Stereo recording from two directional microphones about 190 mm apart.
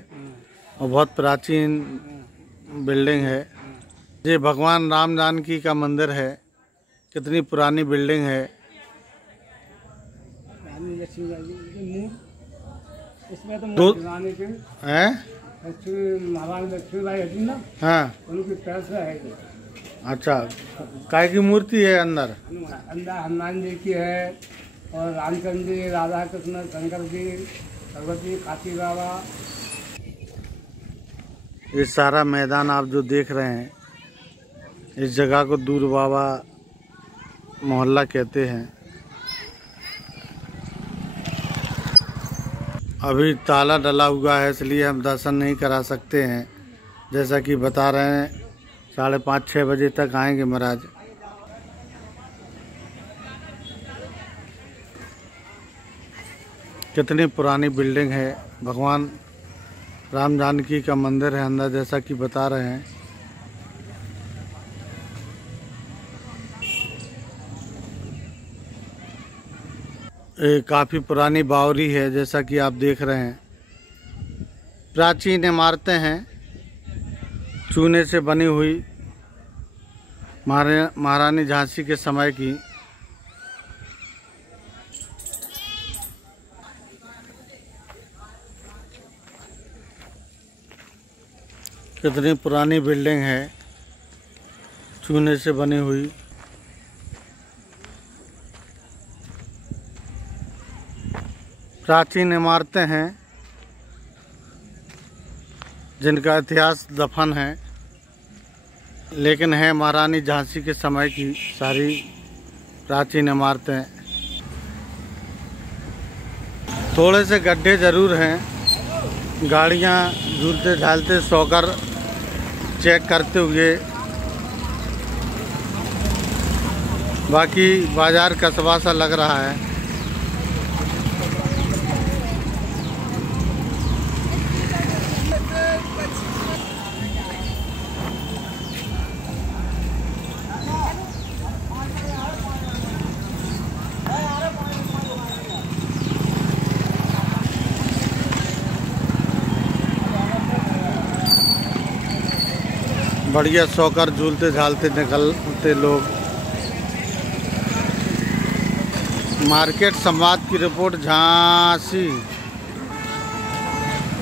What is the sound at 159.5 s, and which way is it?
Speech, centre (ahead or behind).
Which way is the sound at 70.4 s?
Centre (ahead or behind).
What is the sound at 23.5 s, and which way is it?
A man's voice, 5° right (ahead or behind).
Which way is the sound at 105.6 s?
10° right (ahead or behind).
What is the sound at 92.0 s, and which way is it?
A man's voice, centre (ahead or behind).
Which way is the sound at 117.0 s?
Centre (ahead or behind).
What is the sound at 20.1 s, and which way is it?
A man's voice, 5° right (ahead or behind).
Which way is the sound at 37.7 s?
5° right (ahead or behind).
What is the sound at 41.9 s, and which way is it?
Vehicle, 20° right (ahead or behind).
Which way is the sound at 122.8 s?
5° right (ahead or behind).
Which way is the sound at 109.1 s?
Centre (ahead or behind).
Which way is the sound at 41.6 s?
30° right (ahead or behind).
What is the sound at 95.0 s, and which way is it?
A man's voice, centre (ahead or behind).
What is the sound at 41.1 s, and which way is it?
Vehicle, 35° right (ahead or behind).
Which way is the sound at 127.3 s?
5° right (ahead or behind).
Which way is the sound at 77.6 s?
10° right (ahead or behind).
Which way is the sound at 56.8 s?
5° right (ahead or behind).